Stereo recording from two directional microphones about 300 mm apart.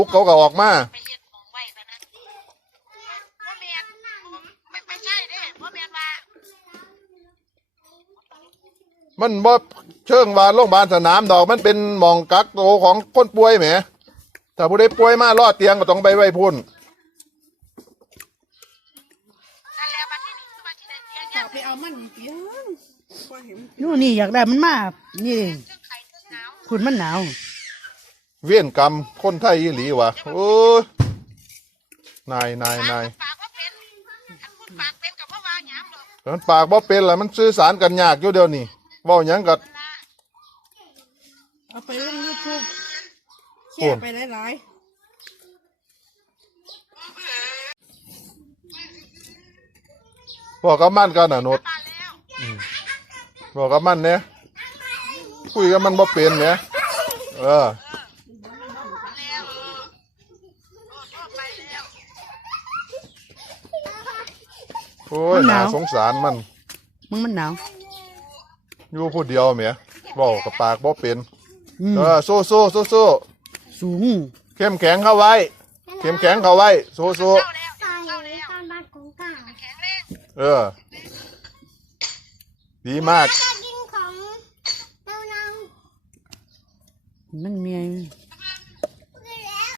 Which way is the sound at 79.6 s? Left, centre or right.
Centre.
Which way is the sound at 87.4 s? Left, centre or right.
Centre.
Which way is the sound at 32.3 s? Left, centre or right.
Centre.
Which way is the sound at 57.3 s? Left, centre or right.
Centre.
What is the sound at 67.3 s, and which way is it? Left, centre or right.
Speech, centre.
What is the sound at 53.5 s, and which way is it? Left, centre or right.
Speech, centre.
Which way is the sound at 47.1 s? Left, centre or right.
Centre.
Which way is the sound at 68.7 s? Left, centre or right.
Centre.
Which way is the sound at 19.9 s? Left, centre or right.
Centre.